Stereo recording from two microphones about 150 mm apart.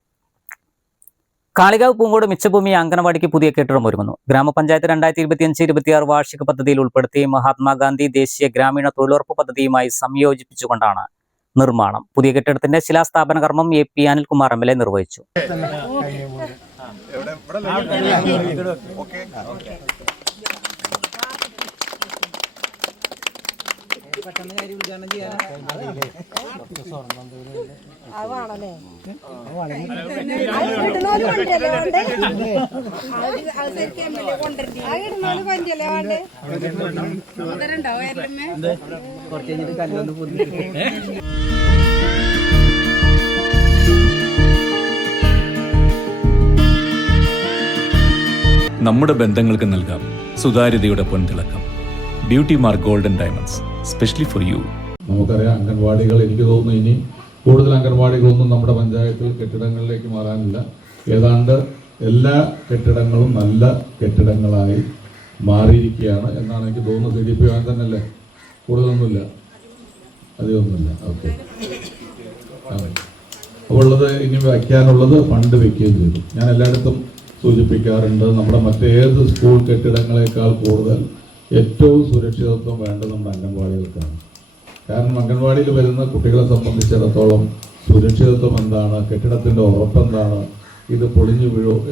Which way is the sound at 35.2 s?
40° left (ahead or behind).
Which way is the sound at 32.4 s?
40° left (ahead or behind).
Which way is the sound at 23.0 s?
35° left (ahead or behind).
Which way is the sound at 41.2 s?
Centre (ahead or behind).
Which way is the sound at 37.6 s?
65° left (ahead or behind).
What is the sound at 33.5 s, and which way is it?
Speech, 70° left (ahead or behind).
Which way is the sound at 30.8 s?
15° left (ahead or behind).